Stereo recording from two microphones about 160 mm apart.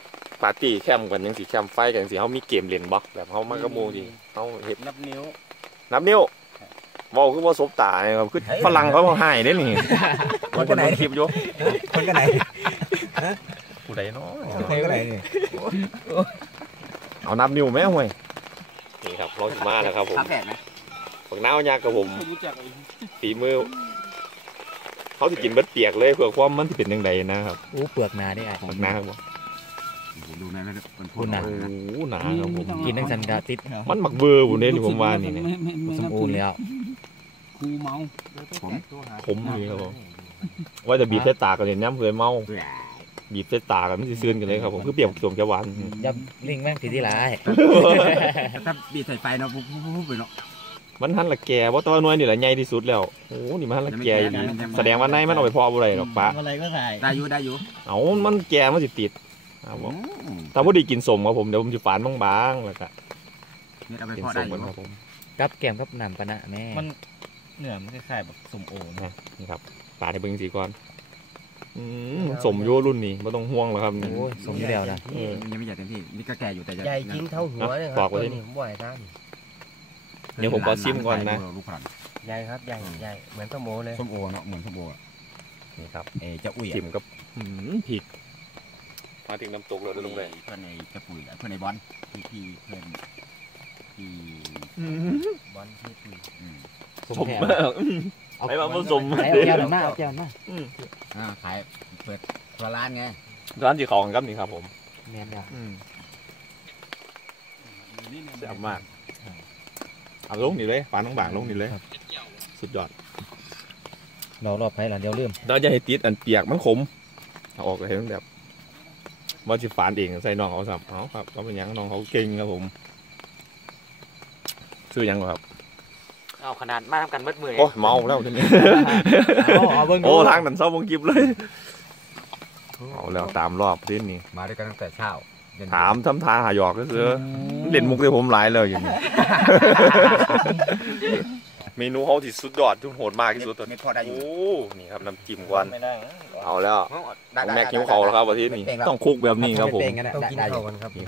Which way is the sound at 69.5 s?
40° right (ahead or behind).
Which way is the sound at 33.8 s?
35° right (ahead or behind).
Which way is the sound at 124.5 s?
35° right (ahead or behind).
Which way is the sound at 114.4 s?
50° left (ahead or behind).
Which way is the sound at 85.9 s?
15° right (ahead or behind).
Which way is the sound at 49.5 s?
40° left (ahead or behind).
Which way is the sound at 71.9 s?
40° right (ahead or behind).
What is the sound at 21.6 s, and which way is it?
Speech, 40° right (ahead or behind).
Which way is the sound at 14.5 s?
45° right (ahead or behind).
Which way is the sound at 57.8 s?
35° right (ahead or behind).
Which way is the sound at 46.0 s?
65° left (ahead or behind).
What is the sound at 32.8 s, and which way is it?
Speech, 60° left (ahead or behind).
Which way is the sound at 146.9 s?
20° left (ahead or behind).